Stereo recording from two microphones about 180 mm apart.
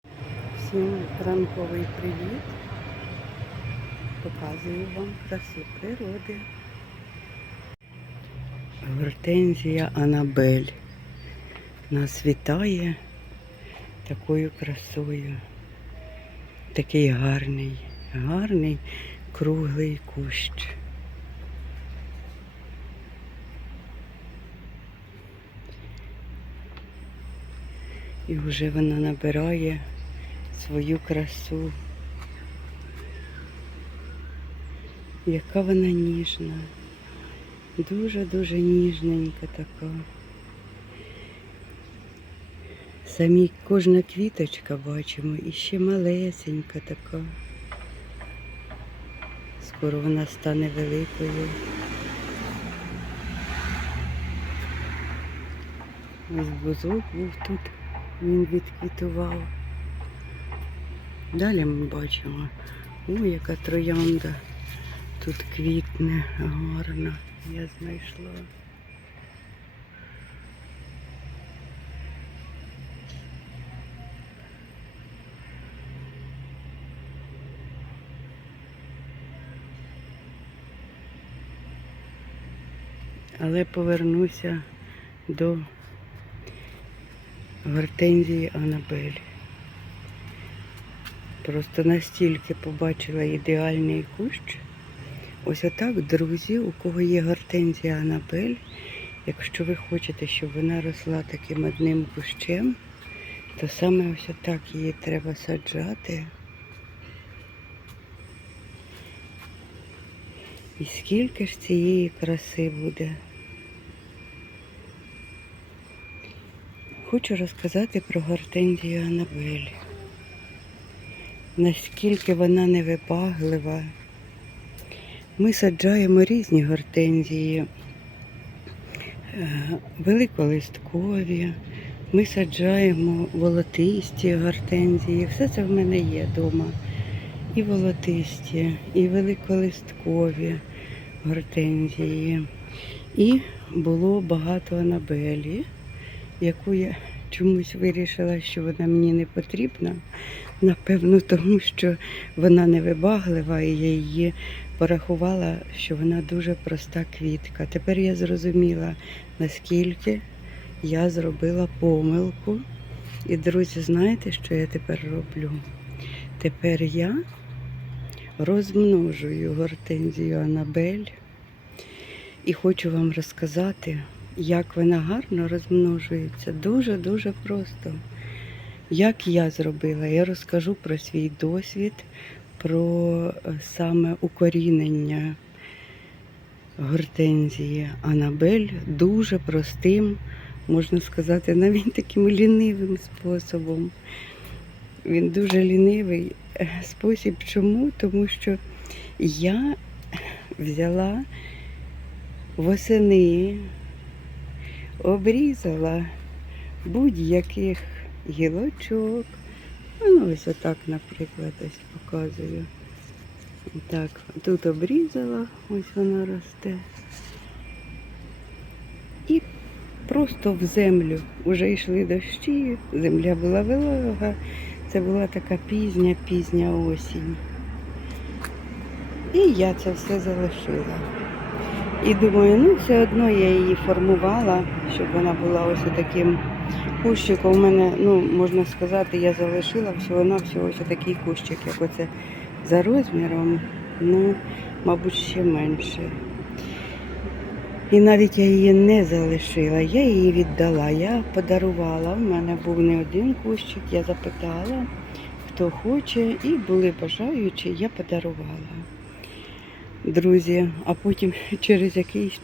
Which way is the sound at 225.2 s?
10° left (ahead or behind).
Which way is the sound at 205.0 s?
5° left (ahead or behind).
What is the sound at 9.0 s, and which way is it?
Speech, 10° left (ahead or behind).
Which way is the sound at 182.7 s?
30° left (ahead or behind).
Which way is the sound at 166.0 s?
5° left (ahead or behind).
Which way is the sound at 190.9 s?
10° left (ahead or behind).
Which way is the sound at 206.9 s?
5° left (ahead or behind).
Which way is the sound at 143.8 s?
10° left (ahead or behind).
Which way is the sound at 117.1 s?
10° left (ahead or behind).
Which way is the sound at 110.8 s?
10° left (ahead or behind).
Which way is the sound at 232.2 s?
10° left (ahead or behind).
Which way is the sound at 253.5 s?
5° left (ahead or behind).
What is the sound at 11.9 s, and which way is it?
Speech, 20° left (ahead or behind).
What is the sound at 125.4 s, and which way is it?
Speech, 15° left (ahead or behind).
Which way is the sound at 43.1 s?
5° right (ahead or behind).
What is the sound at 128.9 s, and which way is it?
Speech, 10° left (ahead or behind).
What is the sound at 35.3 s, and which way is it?
Speech, 5° right (ahead or behind).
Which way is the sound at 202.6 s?
Centre (ahead or behind).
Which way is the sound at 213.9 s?
10° right (ahead or behind).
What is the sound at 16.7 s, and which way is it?
Speech, 10° left (ahead or behind).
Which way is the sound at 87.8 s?
20° left (ahead or behind).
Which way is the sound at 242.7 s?
10° left (ahead or behind).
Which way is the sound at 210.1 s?
Centre (ahead or behind).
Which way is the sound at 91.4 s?
10° left (ahead or behind).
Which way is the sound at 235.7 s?
25° left (ahead or behind).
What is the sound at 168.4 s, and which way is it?
Speech, centre (ahead or behind).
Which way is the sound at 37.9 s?
5° right (ahead or behind).